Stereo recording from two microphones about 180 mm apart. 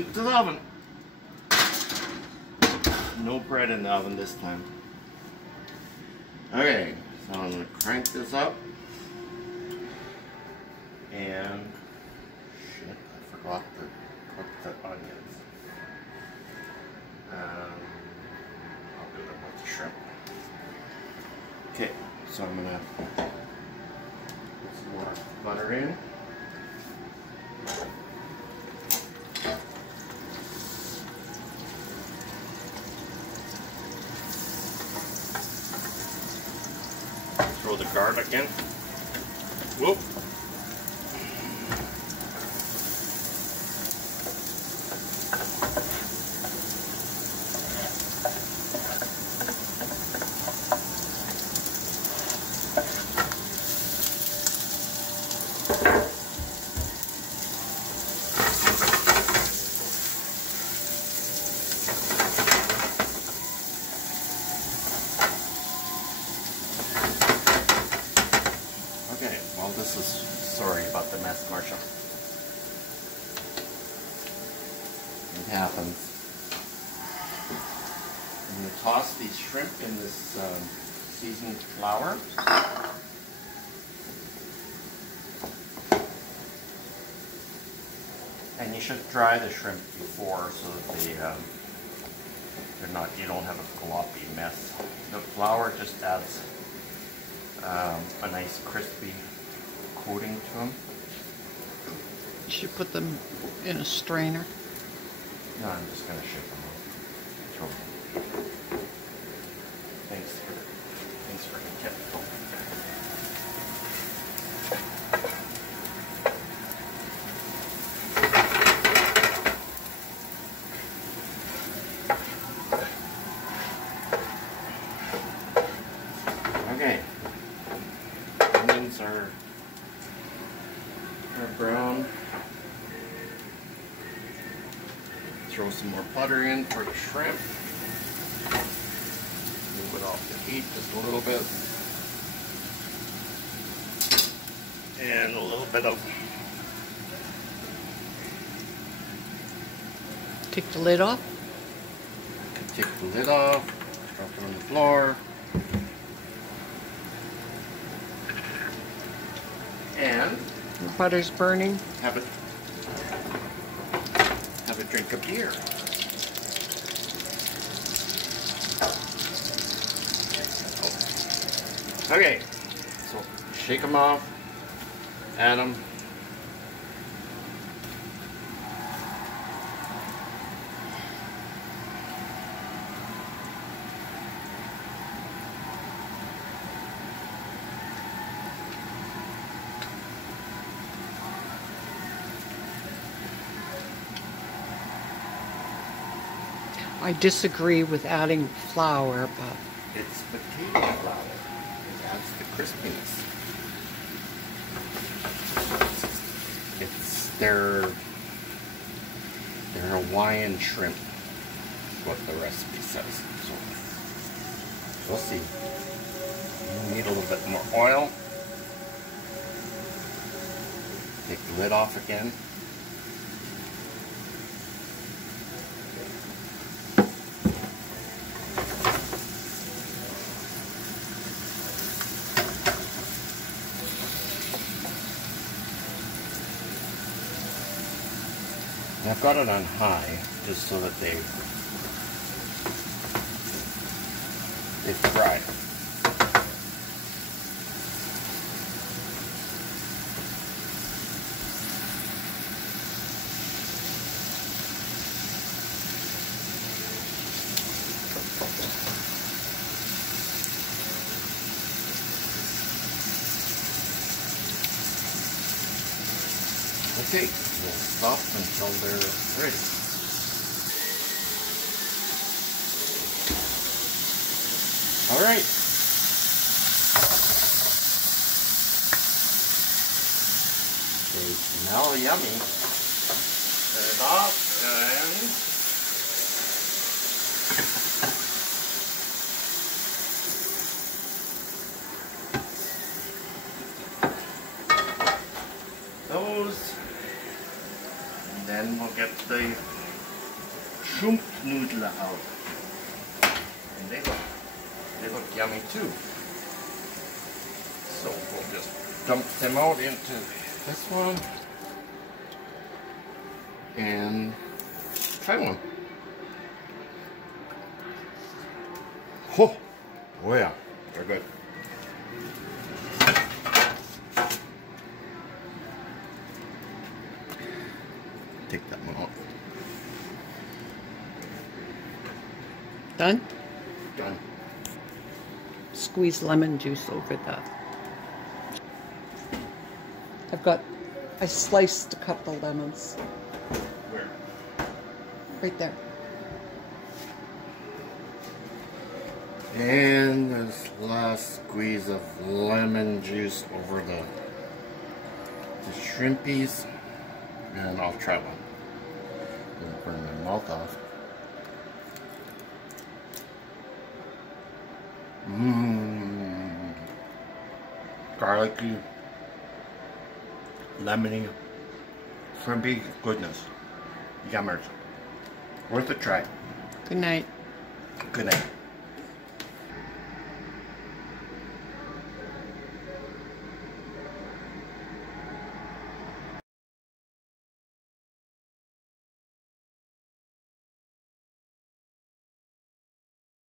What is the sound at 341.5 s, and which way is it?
Speech, 20° left (ahead or behind).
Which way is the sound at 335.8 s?
5° left (ahead or behind).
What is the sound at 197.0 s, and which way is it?
Speech, centre (ahead or behind).